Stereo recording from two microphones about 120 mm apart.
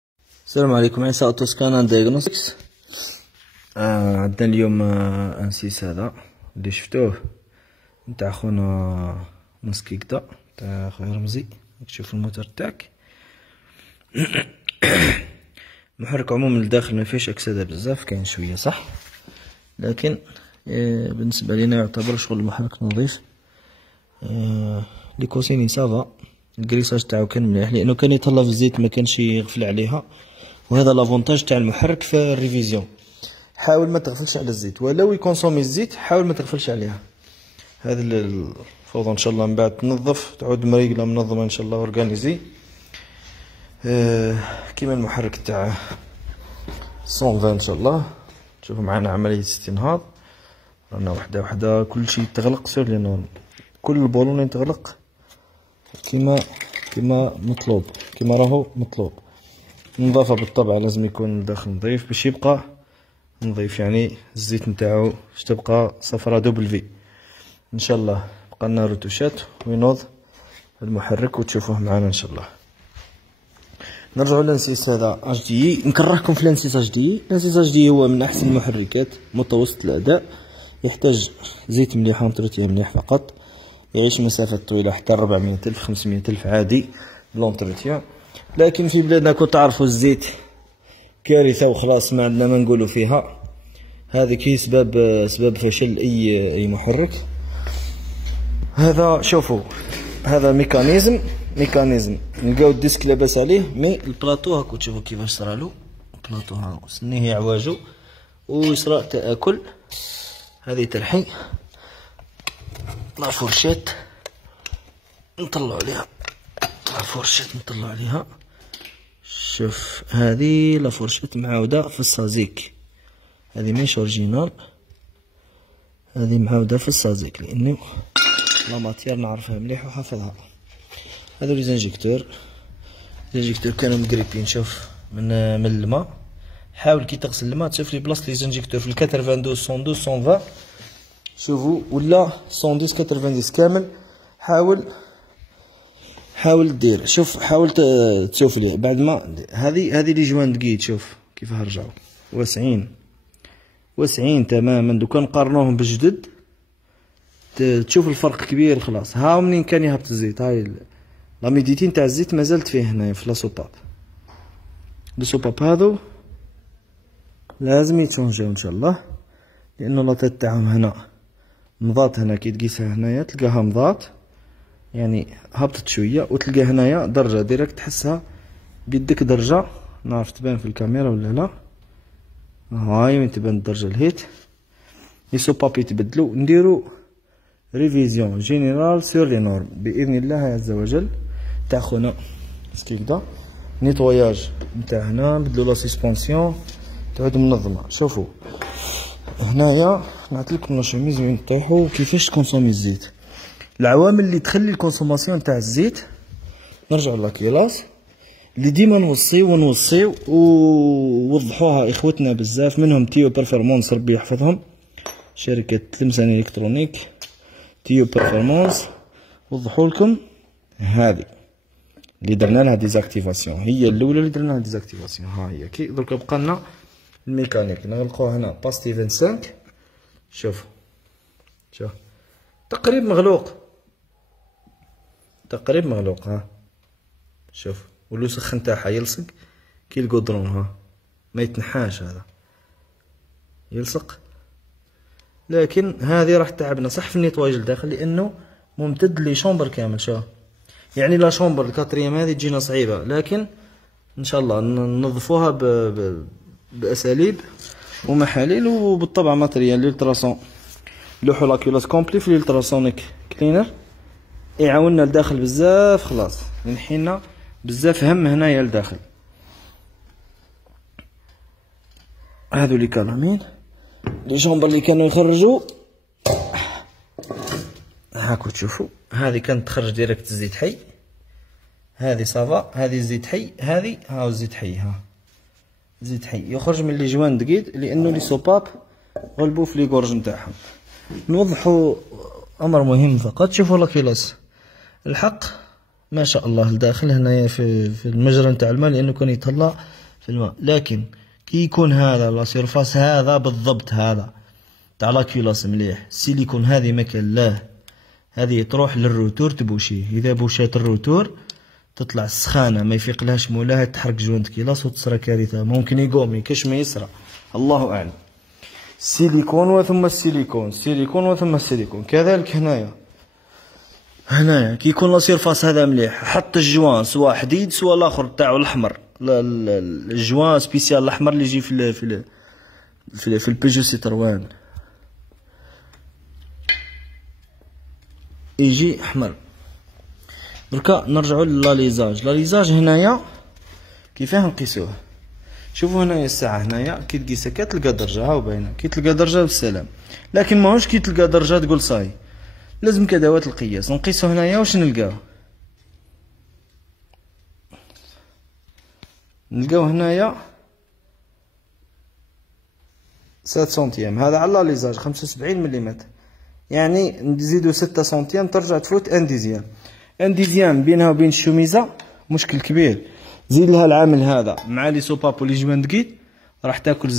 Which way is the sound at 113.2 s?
45° right (ahead or behind).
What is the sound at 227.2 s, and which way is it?
Speech, 20° left (ahead or behind).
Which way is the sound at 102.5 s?
85° right.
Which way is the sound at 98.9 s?
55° right (ahead or behind).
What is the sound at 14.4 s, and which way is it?
Throat clearing, 10° left (ahead or behind).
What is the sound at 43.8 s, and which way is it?
Speech, 10° right (ahead or behind).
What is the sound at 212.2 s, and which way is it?
Speech, 75° right (ahead or behind).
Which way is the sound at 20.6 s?
40° right (ahead or behind).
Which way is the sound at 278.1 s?
35° right (ahead or behind).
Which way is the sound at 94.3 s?
70° right (ahead or behind).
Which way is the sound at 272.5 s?
15° right (ahead or behind).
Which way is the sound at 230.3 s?
5° left (ahead or behind).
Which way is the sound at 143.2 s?
30° right (ahead or behind).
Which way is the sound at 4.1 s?
10° left (ahead or behind).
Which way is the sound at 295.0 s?
35° left (ahead or behind).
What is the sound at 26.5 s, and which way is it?
Speech, 50° right (ahead or behind).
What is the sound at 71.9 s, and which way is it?
Speech, 10° right (ahead or behind).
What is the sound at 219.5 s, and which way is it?
Speech, 45° right (ahead or behind).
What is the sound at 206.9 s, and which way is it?
Speech, 60° right (ahead or behind).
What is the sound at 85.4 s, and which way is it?
Speech, 30° right (ahead or behind).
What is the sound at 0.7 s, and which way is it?
Speech, 25° right (ahead or behind).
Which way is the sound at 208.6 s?
90° right.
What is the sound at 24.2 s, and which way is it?
Speech, 70° right (ahead or behind).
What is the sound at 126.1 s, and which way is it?
A man's voice, 70° right (ahead or behind).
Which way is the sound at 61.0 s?
25° right (ahead or behind).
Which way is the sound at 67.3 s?
15° right (ahead or behind).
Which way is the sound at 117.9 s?
55° right (ahead or behind).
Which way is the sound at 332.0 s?
35° right (ahead or behind).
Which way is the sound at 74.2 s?
25° right (ahead or behind).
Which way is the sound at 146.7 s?
40° right (ahead or behind).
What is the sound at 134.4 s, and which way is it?
Speech, 25° right (ahead or behind).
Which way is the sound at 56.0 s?
45° right (ahead or behind).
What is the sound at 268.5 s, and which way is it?
Speech, 15° right (ahead or behind).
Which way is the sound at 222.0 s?
90° right.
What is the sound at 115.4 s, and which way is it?
Speech, 45° right (ahead or behind).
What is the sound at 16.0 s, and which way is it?
Speech, centre (ahead or behind).